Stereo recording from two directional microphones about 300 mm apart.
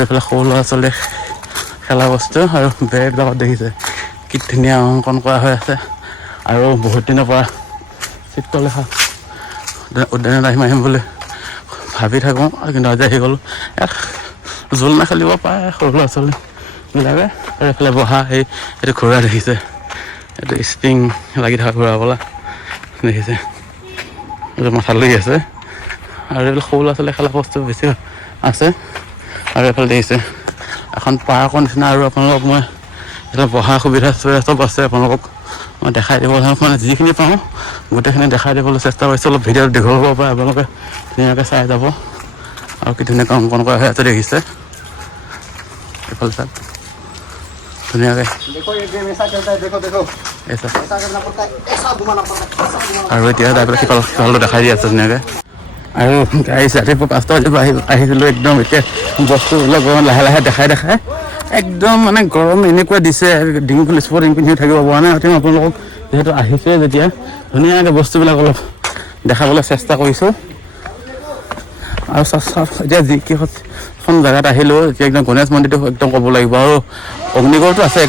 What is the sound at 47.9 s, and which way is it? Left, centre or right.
A man's voice, centre.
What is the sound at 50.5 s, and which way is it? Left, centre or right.
A man's voice, centre.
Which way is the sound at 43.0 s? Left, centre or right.
Centre.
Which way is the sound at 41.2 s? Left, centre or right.
Left.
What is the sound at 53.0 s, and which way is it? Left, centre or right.
A man's voice, centre.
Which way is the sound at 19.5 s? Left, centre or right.
Centre.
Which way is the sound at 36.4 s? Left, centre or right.
Centre.